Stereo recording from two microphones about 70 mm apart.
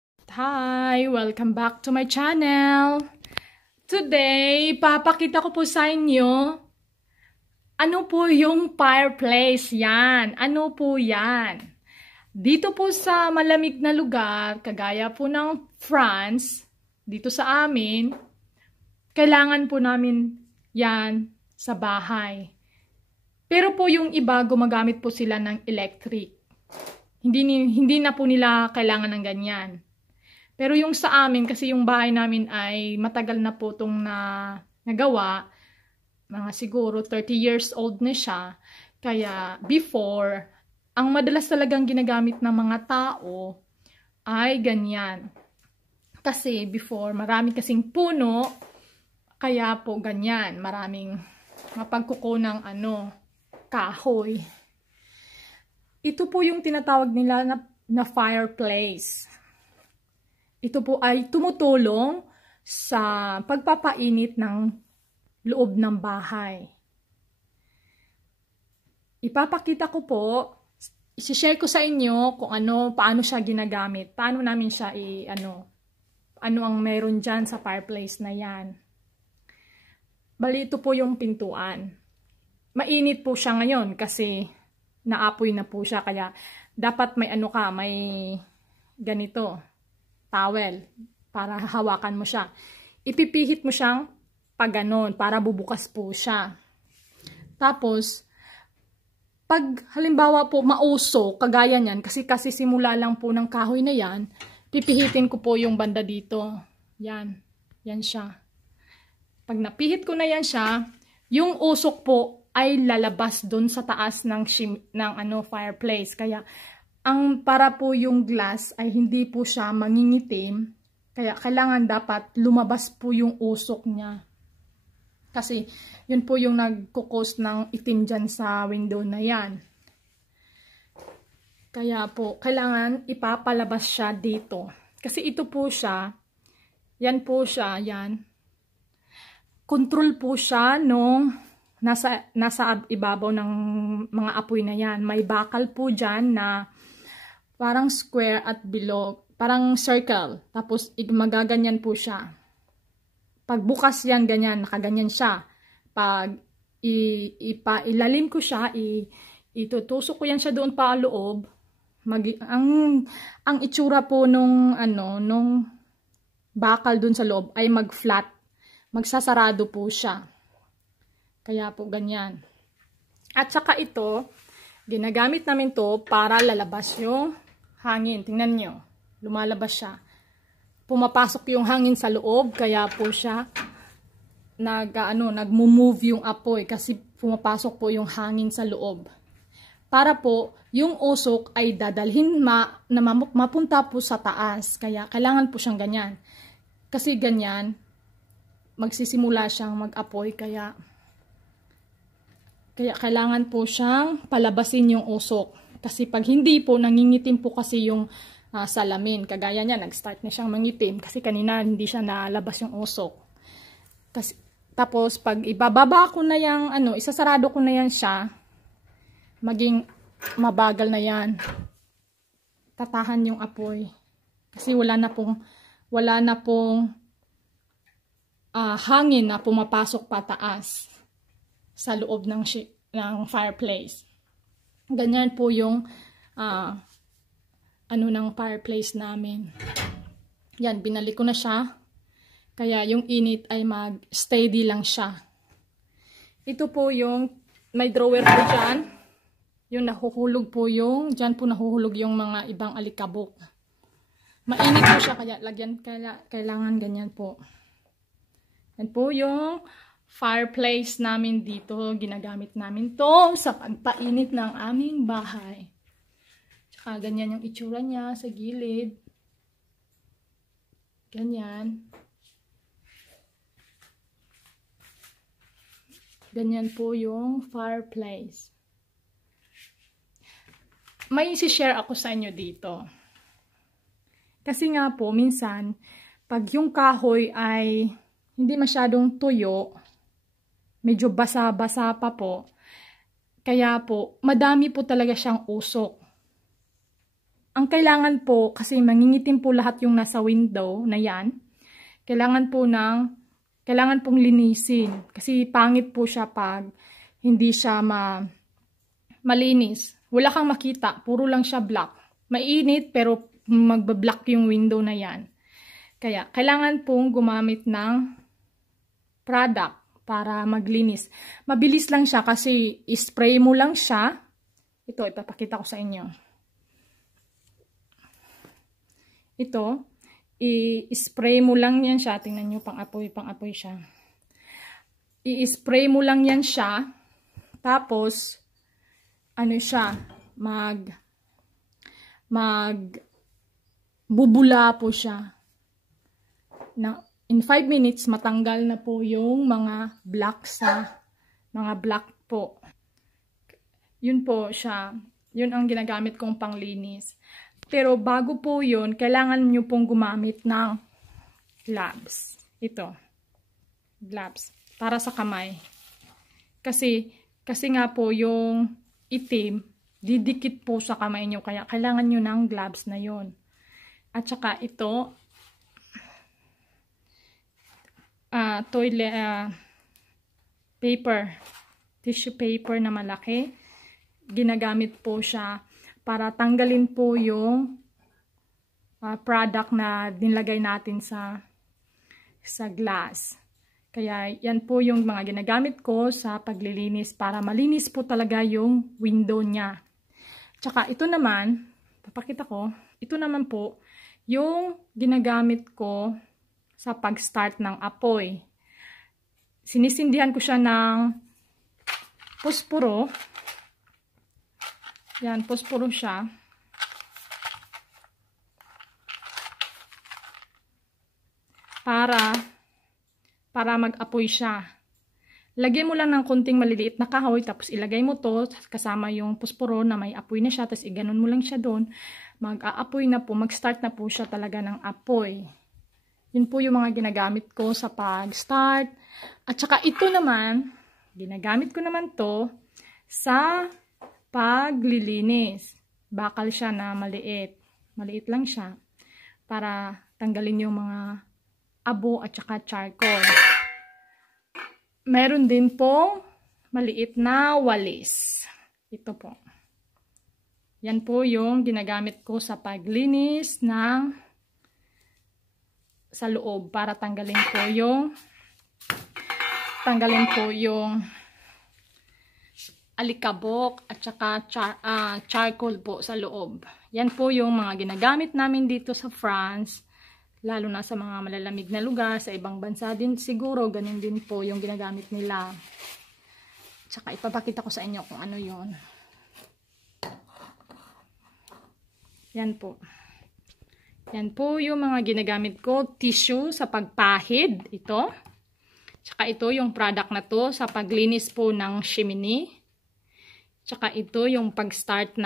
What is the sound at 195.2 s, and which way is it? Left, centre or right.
A woman's voice, right.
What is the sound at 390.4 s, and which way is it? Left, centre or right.
A woman's voice, right.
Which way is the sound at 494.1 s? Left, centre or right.
Centre.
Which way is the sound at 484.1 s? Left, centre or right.
Right.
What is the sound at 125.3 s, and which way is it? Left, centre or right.
A woman's voice, right.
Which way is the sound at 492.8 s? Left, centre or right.
Right.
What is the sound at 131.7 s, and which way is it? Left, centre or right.
A woman's voice, right.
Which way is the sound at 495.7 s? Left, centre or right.
Right.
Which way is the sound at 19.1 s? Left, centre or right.
Centre.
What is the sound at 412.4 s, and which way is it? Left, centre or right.
Speech, right.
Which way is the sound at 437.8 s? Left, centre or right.
Right.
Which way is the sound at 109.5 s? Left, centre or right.
Centre.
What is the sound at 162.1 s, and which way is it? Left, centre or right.
A woman's voice, right.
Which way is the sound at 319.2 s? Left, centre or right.
Right.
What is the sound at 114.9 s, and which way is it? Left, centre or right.
A woman's voice, right.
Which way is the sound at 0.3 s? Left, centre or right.
Centre.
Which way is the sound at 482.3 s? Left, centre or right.
Right.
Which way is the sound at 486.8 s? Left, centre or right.
Right.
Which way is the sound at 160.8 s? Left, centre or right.
Right.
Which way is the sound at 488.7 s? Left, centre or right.
Right.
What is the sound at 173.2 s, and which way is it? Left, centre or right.
A woman's voice, right.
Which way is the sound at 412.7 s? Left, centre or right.
Right.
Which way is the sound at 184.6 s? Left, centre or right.
Right.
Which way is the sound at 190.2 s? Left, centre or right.
Right.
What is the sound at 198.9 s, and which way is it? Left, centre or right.
Speech, right.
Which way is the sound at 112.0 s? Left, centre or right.
Right.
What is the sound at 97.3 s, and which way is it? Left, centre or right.
A woman's voice, right.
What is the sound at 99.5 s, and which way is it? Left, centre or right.
A woman's voice, right.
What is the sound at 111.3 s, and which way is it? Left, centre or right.
A woman's voice, centre.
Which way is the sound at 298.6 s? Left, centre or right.
Right.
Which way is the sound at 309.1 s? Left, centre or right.
Centre.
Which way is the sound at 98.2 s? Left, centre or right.
Right.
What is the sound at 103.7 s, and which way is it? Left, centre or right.
Speech, right.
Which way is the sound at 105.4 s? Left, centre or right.
Centre.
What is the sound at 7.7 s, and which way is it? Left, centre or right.
A woman's voice, centre.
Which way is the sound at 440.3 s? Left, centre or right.
Right.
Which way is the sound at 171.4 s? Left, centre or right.
Right.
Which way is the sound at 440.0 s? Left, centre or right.
Right.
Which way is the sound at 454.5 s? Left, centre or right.
Right.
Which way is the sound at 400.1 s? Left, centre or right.
Right.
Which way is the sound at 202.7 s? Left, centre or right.
Right.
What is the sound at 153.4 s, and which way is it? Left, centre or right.
A woman's voice, right.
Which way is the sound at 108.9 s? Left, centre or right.
Centre.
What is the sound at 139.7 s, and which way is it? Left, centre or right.
Speech, right.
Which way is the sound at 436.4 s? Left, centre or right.
Right.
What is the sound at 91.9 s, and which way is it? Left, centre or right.
A woman's voice, right.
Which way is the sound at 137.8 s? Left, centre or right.
Centre.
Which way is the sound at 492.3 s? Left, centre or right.
Right.